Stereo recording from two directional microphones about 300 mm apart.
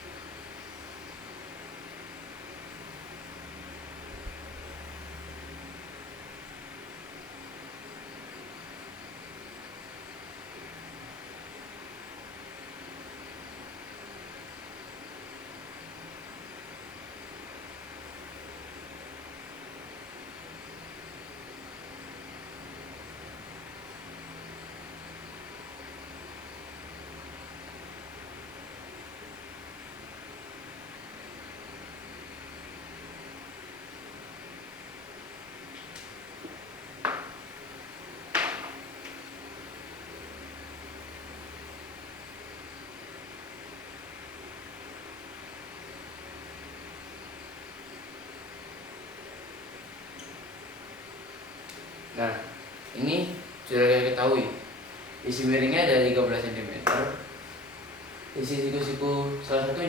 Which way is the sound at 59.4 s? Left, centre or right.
Centre.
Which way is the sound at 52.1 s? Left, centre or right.
Centre.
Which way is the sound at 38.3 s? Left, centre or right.
Centre.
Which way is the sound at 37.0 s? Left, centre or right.
Centre.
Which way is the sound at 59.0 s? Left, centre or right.
Centre.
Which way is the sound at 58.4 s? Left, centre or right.
Centre.